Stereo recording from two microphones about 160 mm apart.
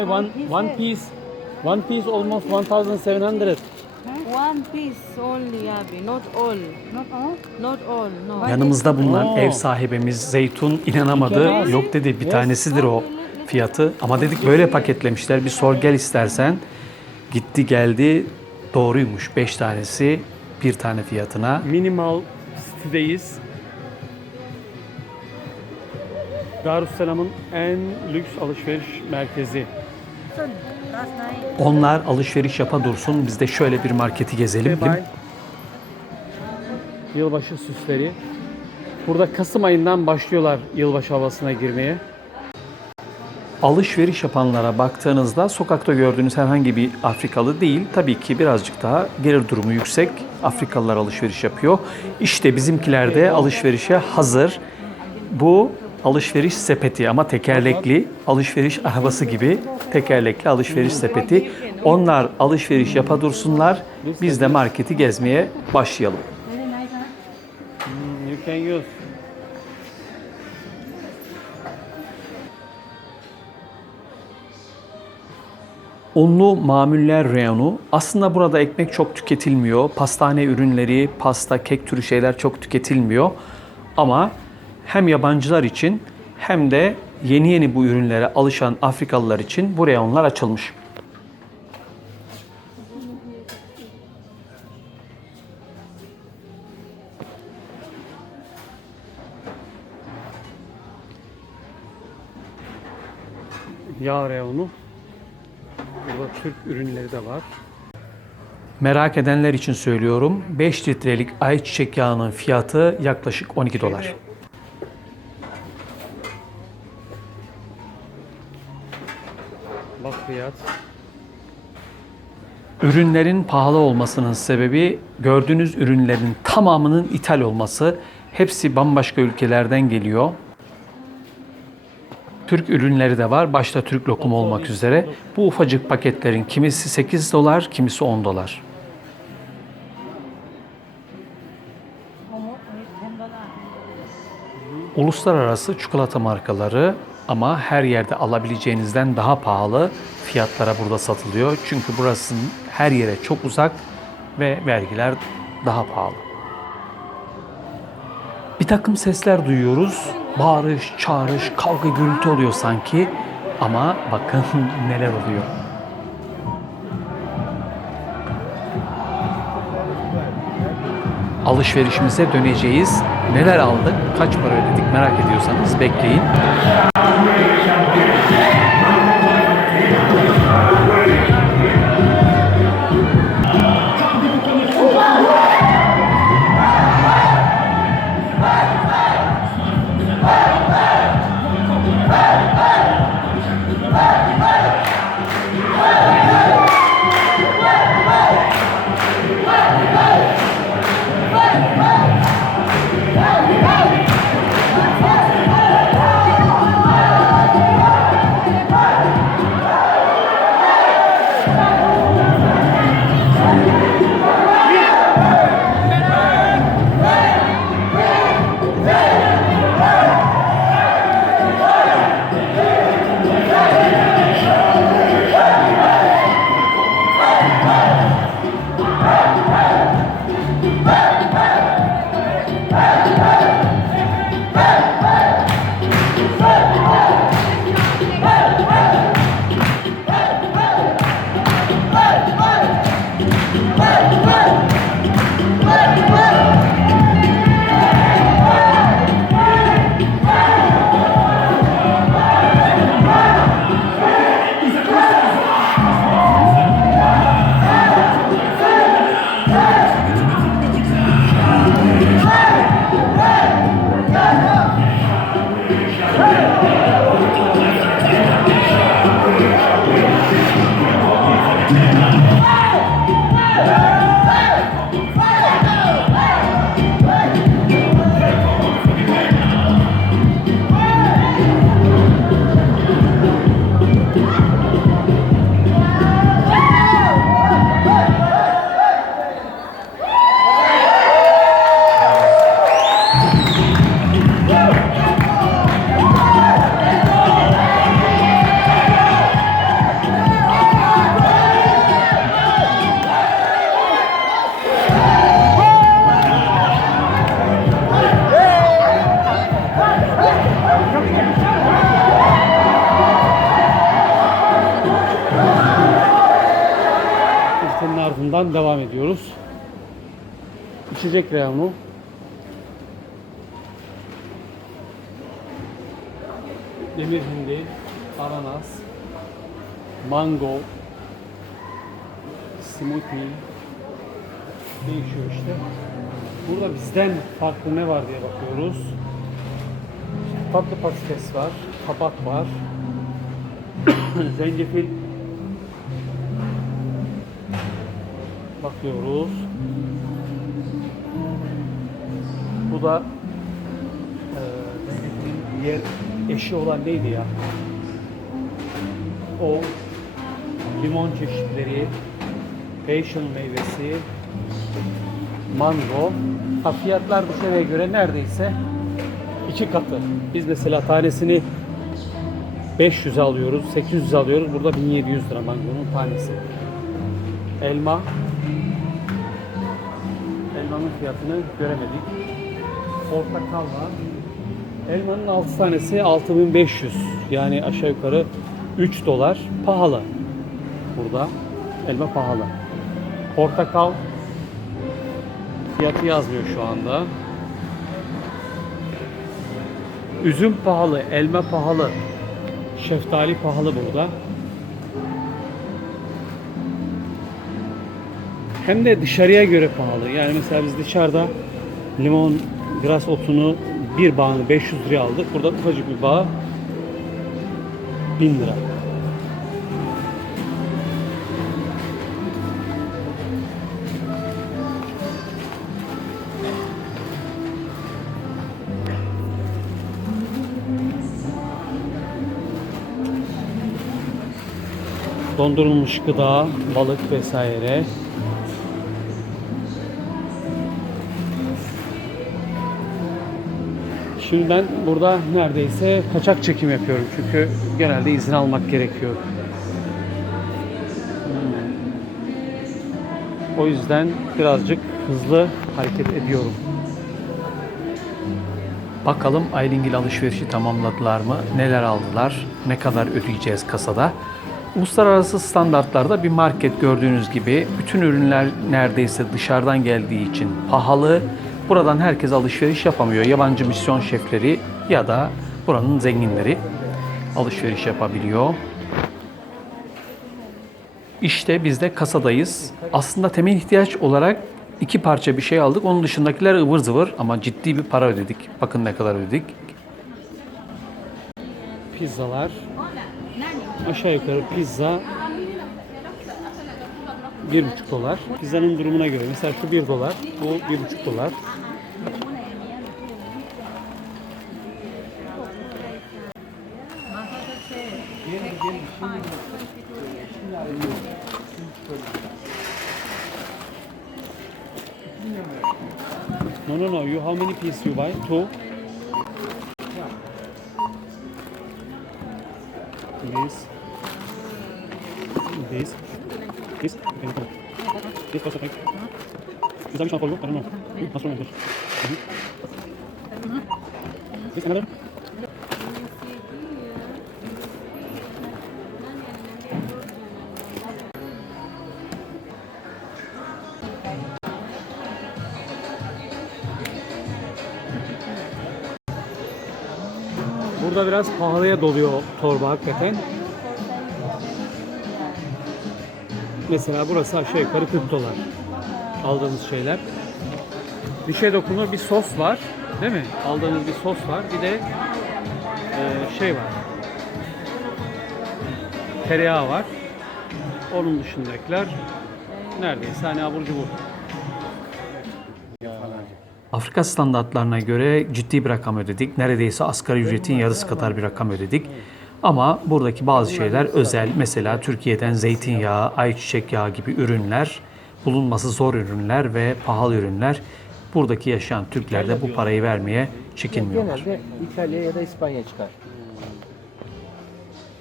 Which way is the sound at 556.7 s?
40° right (ahead or behind).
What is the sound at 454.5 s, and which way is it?
Speech, 10° right (ahead or behind).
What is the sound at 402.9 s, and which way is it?
Speech, 45° right (ahead or behind).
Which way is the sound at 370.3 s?
30° right (ahead or behind).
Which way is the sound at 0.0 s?
35° right (ahead or behind).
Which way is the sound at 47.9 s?
Centre (ahead or behind).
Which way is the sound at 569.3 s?
5° right (ahead or behind).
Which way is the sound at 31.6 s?
Centre (ahead or behind).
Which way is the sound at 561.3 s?
15° right (ahead or behind).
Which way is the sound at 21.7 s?
10° right (ahead or behind).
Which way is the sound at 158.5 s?
Centre (ahead or behind).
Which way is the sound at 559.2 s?
40° right (ahead or behind).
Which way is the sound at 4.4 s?
40° left (ahead or behind).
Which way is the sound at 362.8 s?
50° right (ahead or behind).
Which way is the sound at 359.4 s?
75° right (ahead or behind).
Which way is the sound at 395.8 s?
10° right (ahead or behind).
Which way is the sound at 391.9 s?
25° right (ahead or behind).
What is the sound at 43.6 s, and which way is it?
Speech, centre (ahead or behind).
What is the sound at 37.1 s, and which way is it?
Speech, 25° right (ahead or behind).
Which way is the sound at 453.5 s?
5° right (ahead or behind).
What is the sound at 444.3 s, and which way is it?
Speech, 35° right (ahead or behind).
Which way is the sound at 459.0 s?
Centre (ahead or behind).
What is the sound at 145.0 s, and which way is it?
Speech, centre (ahead or behind).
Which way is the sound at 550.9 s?
30° right (ahead or behind).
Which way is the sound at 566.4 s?
Centre (ahead or behind).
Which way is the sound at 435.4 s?
40° right (ahead or behind).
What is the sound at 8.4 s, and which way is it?
Speech, centre (ahead or behind).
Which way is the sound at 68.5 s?
Centre (ahead or behind).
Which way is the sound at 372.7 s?
30° right (ahead or behind).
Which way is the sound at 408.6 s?
70° right (ahead or behind).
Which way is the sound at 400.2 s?
10° right (ahead or behind).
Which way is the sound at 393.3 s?
5° right (ahead or behind).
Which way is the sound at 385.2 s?
65° right (ahead or behind).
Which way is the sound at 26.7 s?
10° right (ahead or behind).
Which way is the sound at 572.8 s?
Centre (ahead or behind).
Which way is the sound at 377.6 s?
25° right (ahead or behind).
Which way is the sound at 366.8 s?
30° right (ahead or behind).